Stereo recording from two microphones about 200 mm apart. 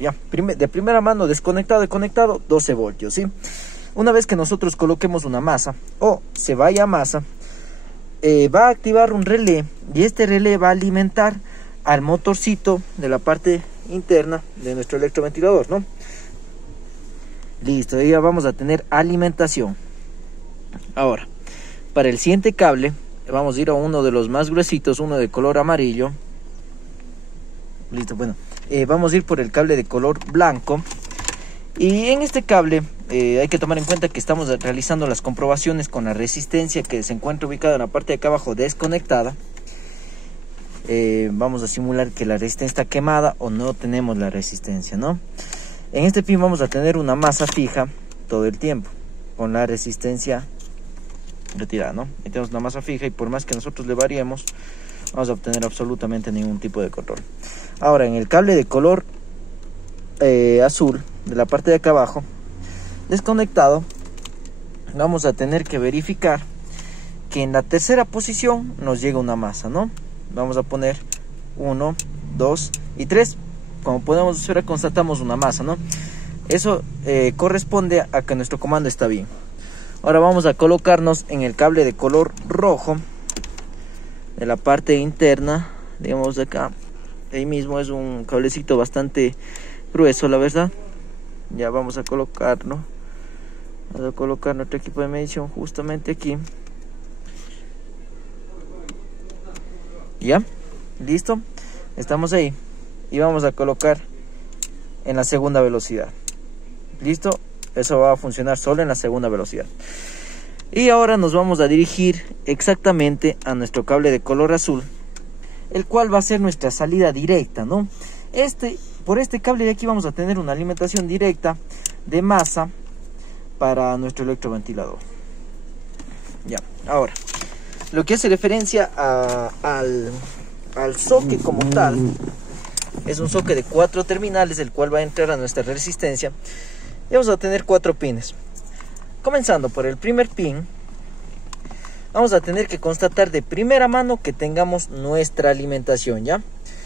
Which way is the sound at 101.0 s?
15° right (ahead or behind).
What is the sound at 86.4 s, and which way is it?
Speech, 10° right (ahead or behind).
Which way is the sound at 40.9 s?
15° right (ahead or behind).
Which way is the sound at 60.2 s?
15° right (ahead or behind).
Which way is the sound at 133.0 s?
Centre (ahead or behind).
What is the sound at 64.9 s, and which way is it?
Speech, 15° right (ahead or behind).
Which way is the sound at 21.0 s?
Centre (ahead or behind).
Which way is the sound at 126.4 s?
10° right (ahead or behind).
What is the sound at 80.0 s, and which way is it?
Speech, 10° right (ahead or behind).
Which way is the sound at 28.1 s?
20° right (ahead or behind).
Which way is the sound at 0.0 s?
15° right (ahead or behind).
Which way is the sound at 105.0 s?
15° right (ahead or behind).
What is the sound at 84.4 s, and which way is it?
Speech, centre (ahead or behind).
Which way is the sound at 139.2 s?
5° left (ahead or behind).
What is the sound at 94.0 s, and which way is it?
Speech, 10° right (ahead or behind).